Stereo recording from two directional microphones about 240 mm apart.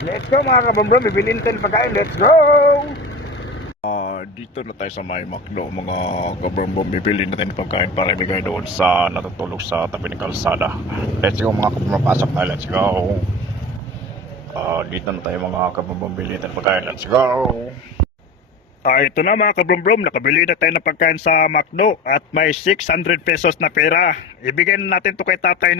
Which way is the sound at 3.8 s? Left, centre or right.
Left.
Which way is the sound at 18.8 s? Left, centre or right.
Left.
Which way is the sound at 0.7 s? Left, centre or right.
Centre.